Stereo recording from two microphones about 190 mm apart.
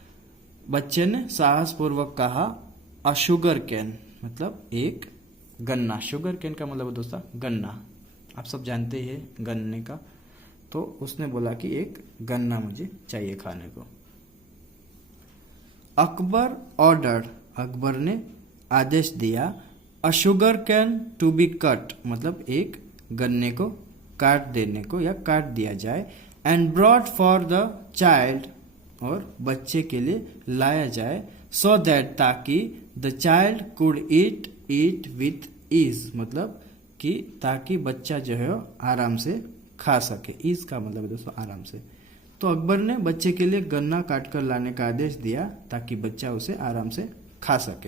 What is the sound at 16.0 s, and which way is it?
Speech, 35° right (ahead or behind).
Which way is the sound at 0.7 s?
35° right (ahead or behind).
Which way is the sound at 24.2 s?
40° right (ahead or behind).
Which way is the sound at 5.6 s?
10° right (ahead or behind).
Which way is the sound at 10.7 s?
15° right (ahead or behind).